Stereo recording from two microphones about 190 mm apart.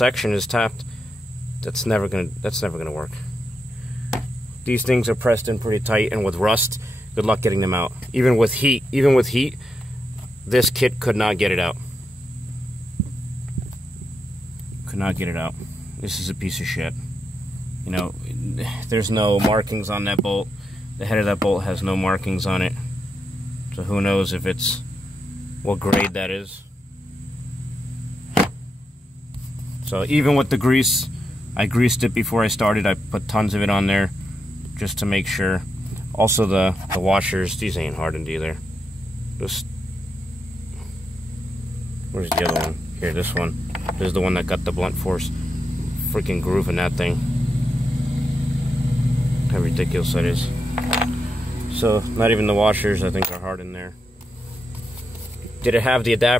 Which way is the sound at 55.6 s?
5° right (ahead or behind).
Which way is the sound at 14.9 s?
5° right (ahead or behind).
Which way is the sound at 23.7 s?
5° left (ahead or behind).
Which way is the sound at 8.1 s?
Centre (ahead or behind).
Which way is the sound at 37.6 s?
Centre (ahead or behind).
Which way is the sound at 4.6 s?
5° left (ahead or behind).